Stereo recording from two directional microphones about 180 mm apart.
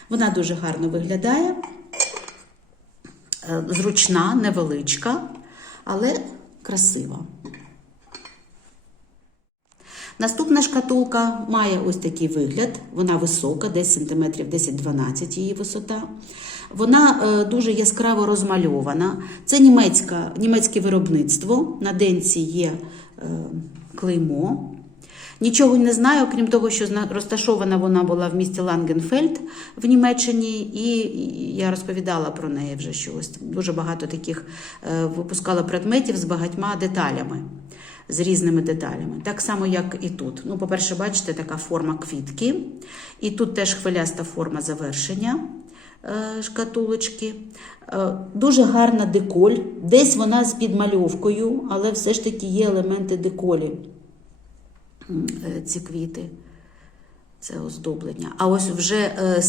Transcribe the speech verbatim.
Вона дуже гарно виглядає, зручна, невеличка, але красива. Наступна шкатулка має ось такий вигляд. Вона висока, десь сантиметрів десять-дванадцять її висота. Вона е, дуже яскраво розмальована. Це німецька, німецьке виробництво. На денці є е, клеймо. Нічого не знаю, окрім того, що розташована вона була в місті Лангенфельд в Німеччині, і я розповідала про неї вже, що ось дуже багато таких е, випускала предметів з багатьма деталями, з різними деталями. Так само, як і тут. Ну, по-перше, бачите, така форма квітки. І тут теж хвиляста форма завершення е, шкатулочки. Е, дуже гарна деколь. Десь вона з підмальовкою, але все ж таки є елементи деколі. Ці квіти, це оздоблення. А ось вже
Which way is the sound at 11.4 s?
25° right (ahead or behind).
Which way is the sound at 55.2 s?
5° right (ahead or behind).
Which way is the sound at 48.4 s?
25° right (ahead or behind).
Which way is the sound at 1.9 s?
15° right (ahead or behind).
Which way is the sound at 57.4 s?
5° right (ahead or behind).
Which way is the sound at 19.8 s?
35° right (ahead or behind).